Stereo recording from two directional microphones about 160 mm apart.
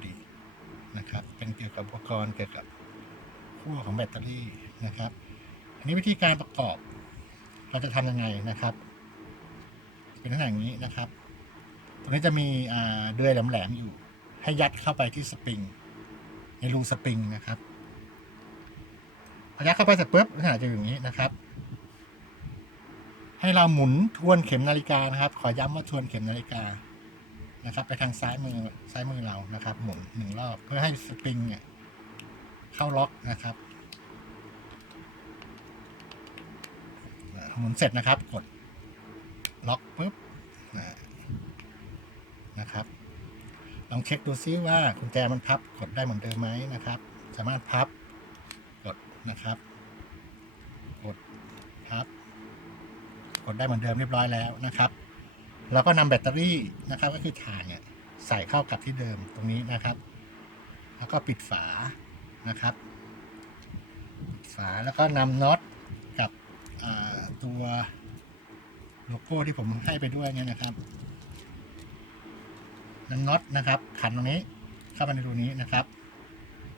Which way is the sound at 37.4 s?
55° right (ahead or behind).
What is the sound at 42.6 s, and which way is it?
Speech, 55° right (ahead or behind).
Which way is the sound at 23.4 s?
50° right (ahead or behind).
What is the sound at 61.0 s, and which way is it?
Speech, 60° right (ahead or behind).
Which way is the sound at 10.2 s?
55° right (ahead or behind).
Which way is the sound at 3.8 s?
50° right (ahead or behind).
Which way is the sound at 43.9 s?
55° right (ahead or behind).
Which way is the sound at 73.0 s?
65° right (ahead or behind).